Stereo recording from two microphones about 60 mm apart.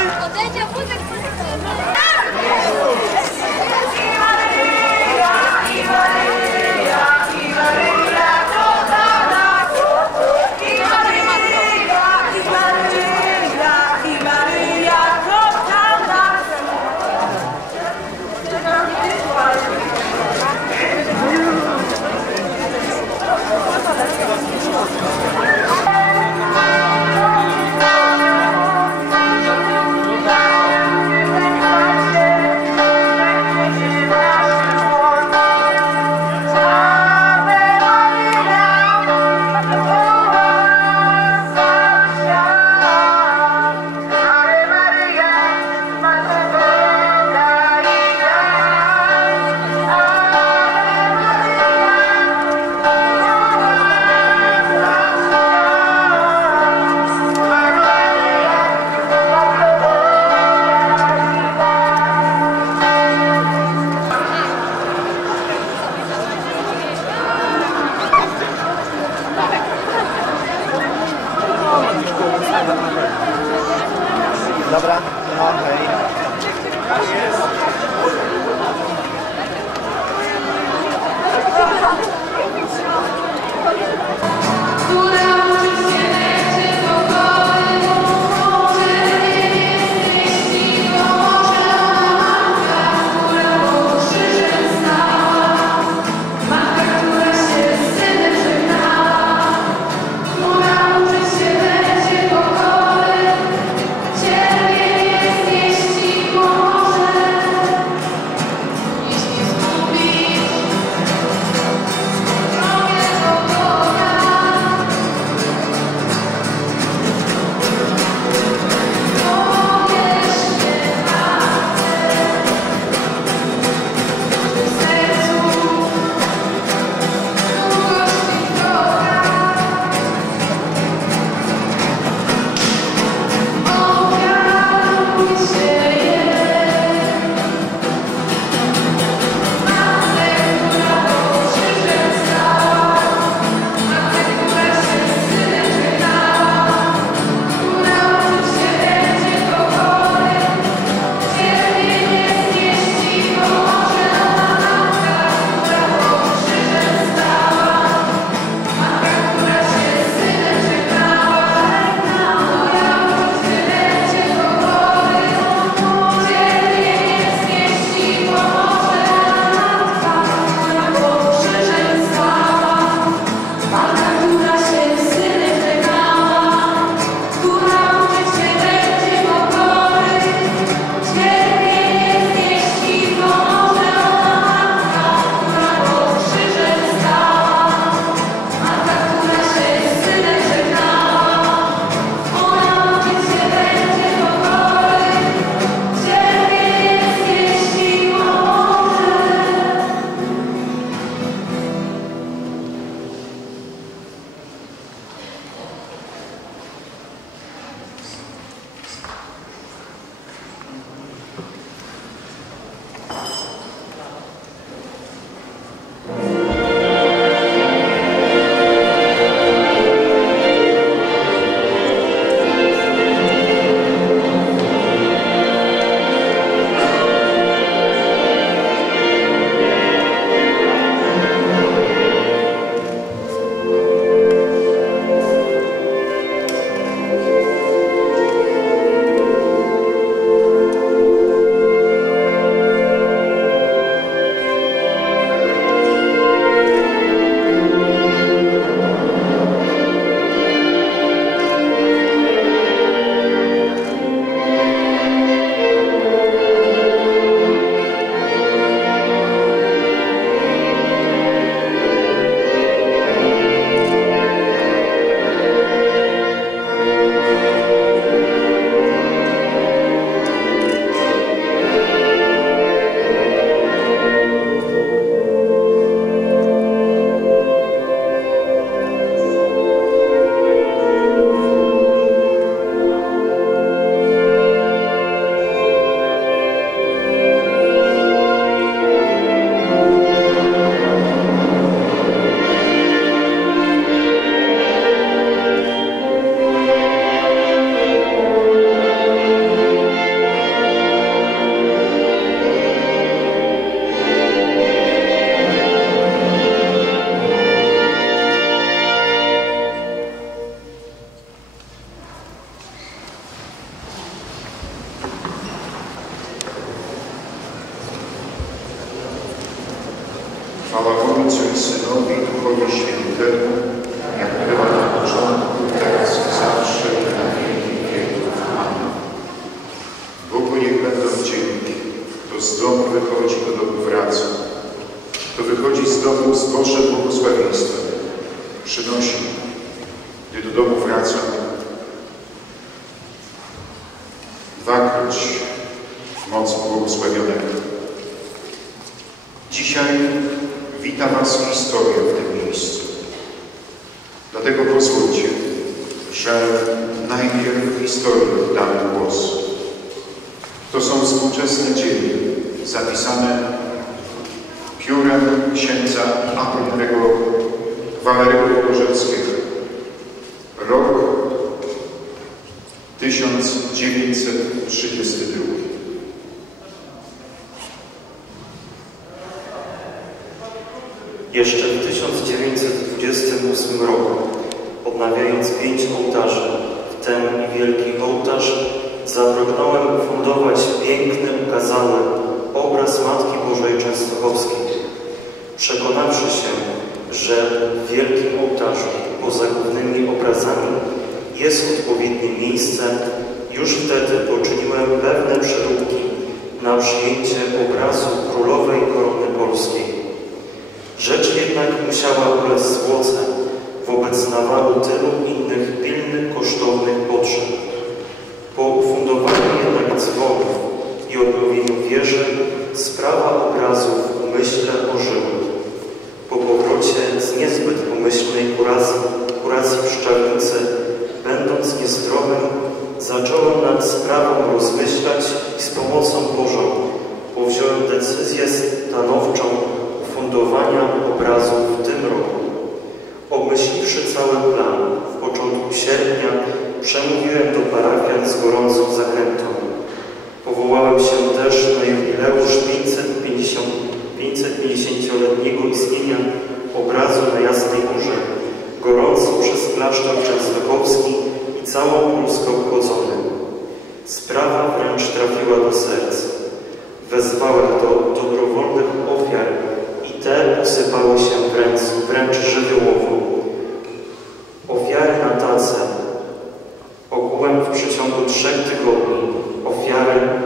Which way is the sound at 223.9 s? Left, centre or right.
Centre.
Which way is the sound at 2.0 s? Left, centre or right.
Left.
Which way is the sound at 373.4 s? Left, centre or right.
Right.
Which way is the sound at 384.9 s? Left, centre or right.
Right.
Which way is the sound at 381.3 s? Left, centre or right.
Right.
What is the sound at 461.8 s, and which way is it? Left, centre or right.
A man's voice, right.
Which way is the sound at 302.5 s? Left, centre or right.
Right.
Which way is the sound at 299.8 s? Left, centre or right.
Centre.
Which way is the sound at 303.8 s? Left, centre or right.
Right.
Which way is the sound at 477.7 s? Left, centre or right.
Right.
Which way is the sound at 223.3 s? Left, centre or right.
Right.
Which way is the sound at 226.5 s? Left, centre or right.
Centre.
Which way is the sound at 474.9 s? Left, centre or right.
Right.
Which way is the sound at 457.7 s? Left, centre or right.
Right.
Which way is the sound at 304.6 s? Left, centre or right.
Right.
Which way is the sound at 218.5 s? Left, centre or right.
Centre.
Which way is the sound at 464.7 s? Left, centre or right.
Right.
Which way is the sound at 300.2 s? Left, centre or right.
Centre.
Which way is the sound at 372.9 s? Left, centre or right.
Right.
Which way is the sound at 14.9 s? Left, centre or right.
Left.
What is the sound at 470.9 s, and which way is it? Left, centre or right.
A man's voice, right.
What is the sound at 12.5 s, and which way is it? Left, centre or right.
Music, left.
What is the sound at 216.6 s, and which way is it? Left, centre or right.
Music, centre.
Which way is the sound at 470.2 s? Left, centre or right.
Right.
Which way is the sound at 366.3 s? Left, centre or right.
Centre.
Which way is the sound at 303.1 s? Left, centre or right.
Right.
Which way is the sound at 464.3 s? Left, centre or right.
Right.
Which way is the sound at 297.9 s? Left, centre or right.
Centre.